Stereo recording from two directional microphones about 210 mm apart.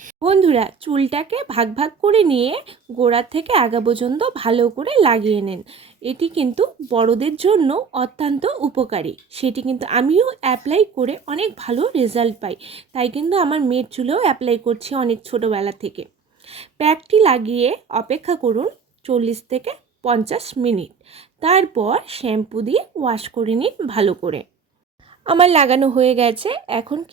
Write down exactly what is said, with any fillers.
বন্ধুরা, চুলটাকে ভাগ ভাগ করে নিয়ে গোড়া থেকে আগা পর্যন্ত ভালো করে লাগিয়ে নেন। এটি কিন্তু বড়দের জন্য অত্যন্ত উপকারী। সেটি কিন্তু আমিও অ্যাপ্লাই করে অনেক ভালো রেজাল্ট পাই, তাই কিন্তু আমার মেয়ের চুলেও অ্যাপ্লাই করছি অনেক ছোটোবেলা থেকে। প্যাকটি লাগিয়ে অপেক্ষা করুন চল্লিশ থেকে পঞ্চাশ মিনিট। তারপর শ্যাম্পু দিয়ে ওয়াশ করে নিন ভালো করে। আমার লাগানো হয়ে গেছে। এখন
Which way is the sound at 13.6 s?
30° right (ahead or behind).